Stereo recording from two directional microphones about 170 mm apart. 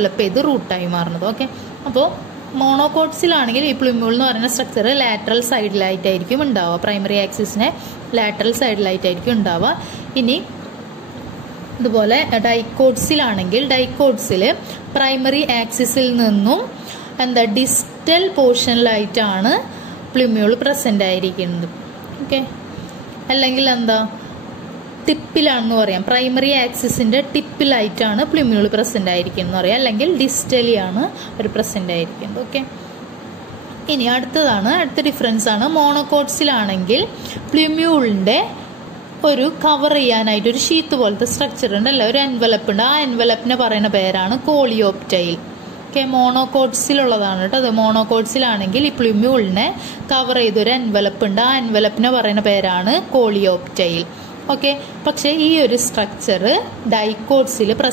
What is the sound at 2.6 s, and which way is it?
A woman's voice, 45° right (ahead or behind).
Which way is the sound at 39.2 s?
40° right (ahead or behind).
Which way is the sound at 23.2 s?
50° right (ahead or behind).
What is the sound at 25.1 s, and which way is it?
A woman's voice, 45° right (ahead or behind).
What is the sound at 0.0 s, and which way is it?
A woman's voice, 50° right (ahead or behind).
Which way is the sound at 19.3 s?
50° right (ahead or behind).